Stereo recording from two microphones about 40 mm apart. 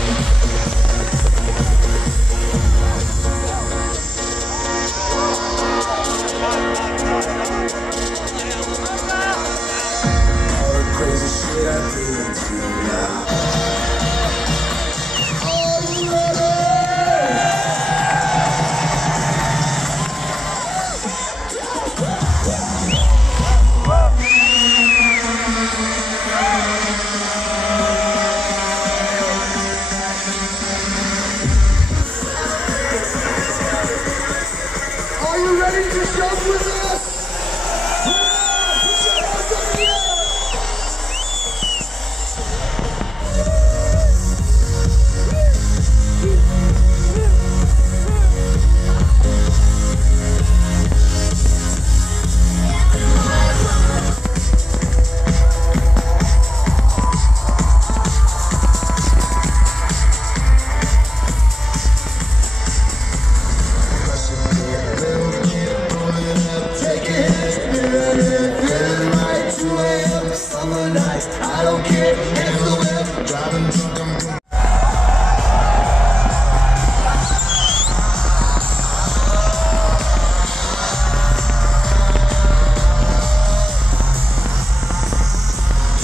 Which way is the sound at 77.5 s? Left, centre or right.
Centre.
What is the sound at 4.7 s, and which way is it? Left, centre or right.
Music, centre.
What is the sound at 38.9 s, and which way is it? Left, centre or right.
Music, centre.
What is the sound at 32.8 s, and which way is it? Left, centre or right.
Music, centre.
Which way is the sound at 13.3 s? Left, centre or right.
Centre.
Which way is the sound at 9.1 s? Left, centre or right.
Centre.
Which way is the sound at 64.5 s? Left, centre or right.
Centre.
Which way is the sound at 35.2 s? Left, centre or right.
Centre.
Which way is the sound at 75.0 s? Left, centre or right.
Centre.